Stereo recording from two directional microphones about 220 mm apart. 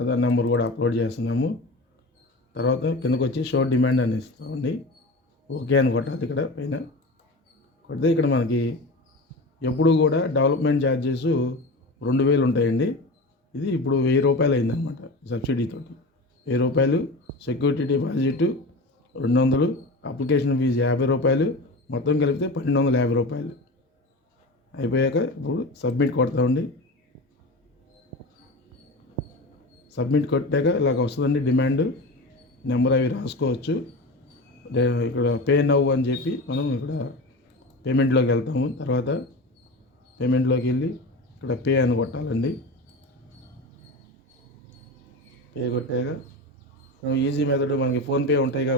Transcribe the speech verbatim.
Aadhaar number కూడా upload చేస్తున్నాము. తర్వాత కిందకు వచ్చి షో డిమాండ్ అని ఇస్తామండి. ఓకే అని కొట్టాలి ఇక్కడ పైన. కొడితే ఇక్కడ మనకి ఎప్పుడు కూడా డెవలప్మెంట్ ఛార్జెస్ రెండు వేలు ఉంటాయండి. ఇది ఇప్పుడు వెయ్యి రూపాయలు అయిందనమాట సబ్సిడీతో. వెయ్యి రూపాయలు సెక్యూరిటీ డిపాజిట్ రెండు వందలు, అప్లికేషన్ ఫీజు యాభై రూపాయలు, మొత్తం కలిపితే పన్నెండు వందల యాభై రూపాయలు అయిపోయాక ఇప్పుడు సబ్మిట్ కొడతామండి. సబ్మిట్ కొట్టాక ఇలాగ వస్తుందండి డిమాండ్ నెంబర్, అవి రాసుకోవచ్చు. ఇక్కడ పే నవ్ అని చెప్పి మనం ఇక్కడ పేమెంట్లోకి వెళ్తాము. తర్వాత పేమెంట్లోకి వెళ్ళి ఇక్కడ పే అని కొట్టాలండి. పే కొట్టాక ఈజీ మెథడ్ మనకి ఫోన్పే ఉంటాయి కాబట్టి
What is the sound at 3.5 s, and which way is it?
Speech, 70° left (ahead or behind).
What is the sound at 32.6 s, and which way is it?
A man's voice, 55° left (ahead or behind).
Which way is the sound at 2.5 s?
65° left (ahead or behind).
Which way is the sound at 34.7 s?
55° left (ahead or behind).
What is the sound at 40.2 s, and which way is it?
Speech, 55° left (ahead or behind).